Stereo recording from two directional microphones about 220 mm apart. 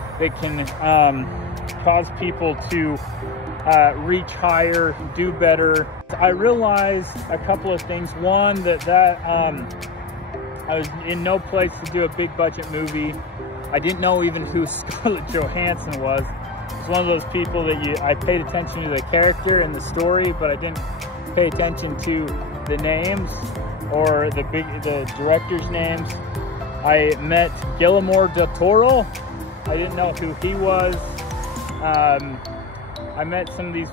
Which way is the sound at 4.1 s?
25° left (ahead or behind).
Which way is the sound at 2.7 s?
Centre (ahead or behind).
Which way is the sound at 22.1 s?
25° left (ahead or behind).